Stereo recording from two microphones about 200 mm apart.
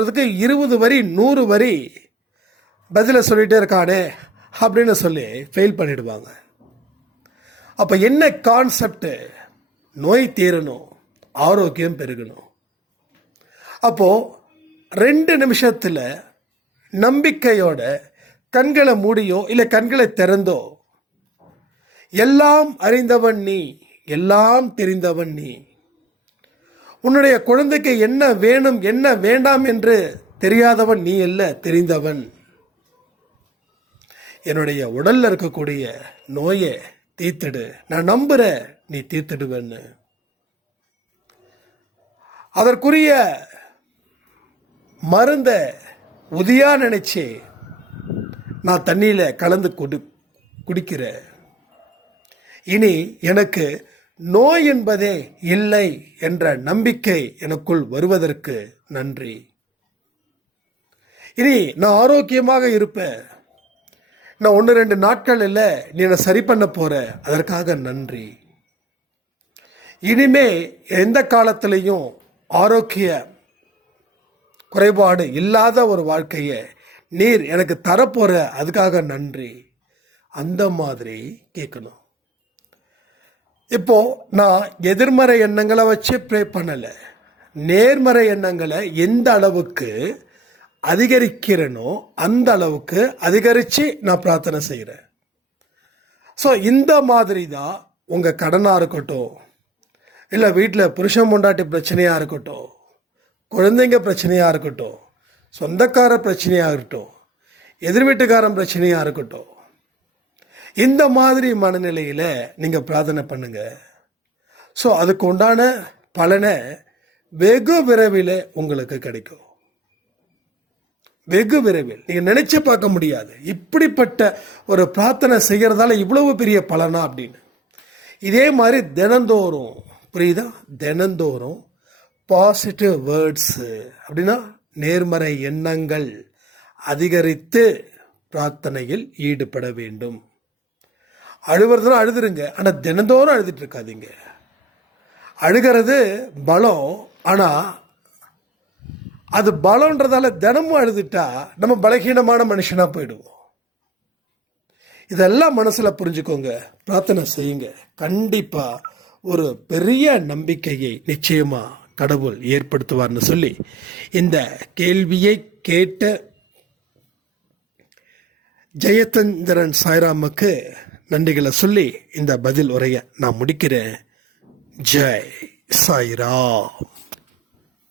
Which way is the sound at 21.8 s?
65° right (ahead or behind).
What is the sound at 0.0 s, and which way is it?
Speech, 60° right (ahead or behind).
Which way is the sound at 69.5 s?
65° right (ahead or behind).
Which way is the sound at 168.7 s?
55° right (ahead or behind).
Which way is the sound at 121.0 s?
65° right (ahead or behind).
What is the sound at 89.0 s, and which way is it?
Speech, 60° right (ahead or behind).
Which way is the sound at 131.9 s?
75° right (ahead or behind).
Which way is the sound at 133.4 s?
60° right (ahead or behind).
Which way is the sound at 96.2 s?
55° right (ahead or behind).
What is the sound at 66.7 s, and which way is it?
A man's voice, 60° right (ahead or behind).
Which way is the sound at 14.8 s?
60° right (ahead or behind).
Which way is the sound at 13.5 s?
60° right (ahead or behind).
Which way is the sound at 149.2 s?
60° right (ahead or behind).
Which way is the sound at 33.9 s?
60° right (ahead or behind).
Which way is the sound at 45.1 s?
55° right (ahead or behind).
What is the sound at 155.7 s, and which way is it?
Speech, 60° right (ahead or behind).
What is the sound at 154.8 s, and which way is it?
Speech, 60° right (ahead or behind).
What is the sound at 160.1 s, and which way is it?
Speech, 30° right (ahead or behind).